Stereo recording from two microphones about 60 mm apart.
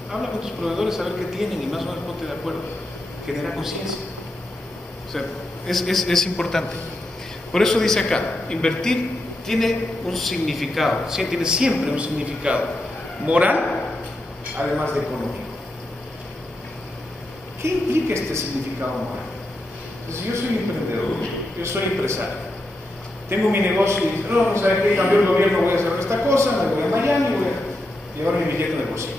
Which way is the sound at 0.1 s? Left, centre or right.
Centre.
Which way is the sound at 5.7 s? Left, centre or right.
Centre.